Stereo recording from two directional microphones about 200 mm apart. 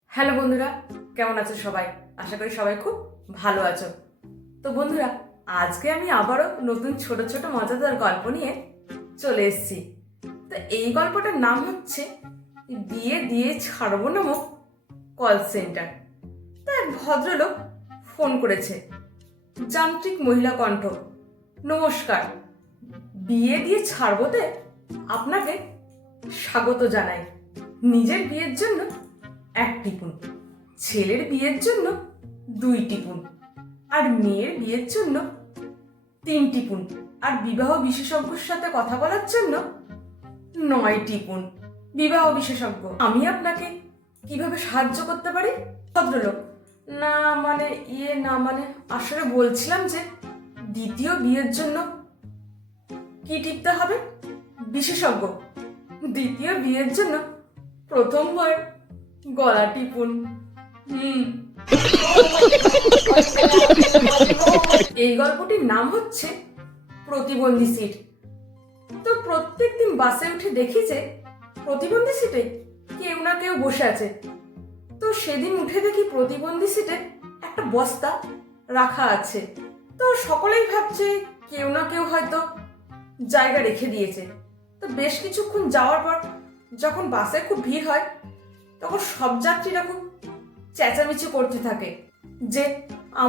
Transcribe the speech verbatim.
Hello বন্ধুরা, কেমন আছো সবাই? আশা করি সবাই খুব ভালো আছো। তো বন্ধুরা, আজকে আমি আবারও নতুন ছোট ছোট মজাদার গল্প নিয়ে চলে এসেছি। তো এই গল্পটার নাম হচ্ছে বিয়ে দিয়ে ছাড়বো নামক কল সেন্টার। তো এক ভদ্রলোক ফোন করেছে। যান্ত্রিক মহিলা কণ্ঠ, নমস্কার, বিয়ে দিয়ে ছাড়বোতে আপনাকে স্বাগত জানাই। নিজের বিয়ের জন্য এক টিপুন, ছেলের বিয়ের জন্য দুই টিপুন, আর মেয়ের বিয়ের জন্য তিন টিপুন, আর বিবাহ বিশেষজ্ঞর সাথে কথা বলার জন্য নয় টিপুন। বিবাহ বিশেষজ্ঞ, আমি আপনাকে কিভাবে সাহায্য করতে পারি? ভদ্রলোক, না মানে ইয়ে না মানে আসলে বলছিলাম যে দ্বিতীয় বিয়ের জন্য কি টিপতে হবে? বিশেষজ্ঞ, দ্বিতীয় বিয়ের জন্য প্রথম বর গলা টিপুন। হুম এই গল্পটির নাম হচ্ছে প্রতিবন্ধী সিট। তো প্রত্যেক দিন বাসে উঠে দেখি যে প্রতিবন্ধী সিটে কেউ না কেউ বসে আছে। তো সেদিন উঠে দেখি প্রতিবন্ধী সিটে একটা বস্তা রাখা আছে। তো সকলেই ভাবছে কেউ না কেউ হয়তো জায়গা রেখে দিয়েছে। তো বেশ কিছুক্ষণ যাওয়ার পর যখন বাসে খুব ভিড় হয় তখন সব যাত্রীরা খুব চেঁচামেচি করতে থাকে যে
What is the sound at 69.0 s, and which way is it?
A woman's voice, 15° left (ahead or behind).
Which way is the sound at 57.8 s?
20° left (ahead or behind).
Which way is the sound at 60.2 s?
Centre (ahead or behind).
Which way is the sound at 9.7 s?
15° left (ahead or behind).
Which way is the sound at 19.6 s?
15° left (ahead or behind).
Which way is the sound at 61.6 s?
Centre (ahead or behind).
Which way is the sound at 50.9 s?
15° left (ahead or behind).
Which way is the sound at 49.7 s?
15° left (ahead or behind).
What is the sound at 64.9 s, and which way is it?
Music, 15° left (ahead or behind).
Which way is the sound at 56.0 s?
15° left (ahead or behind).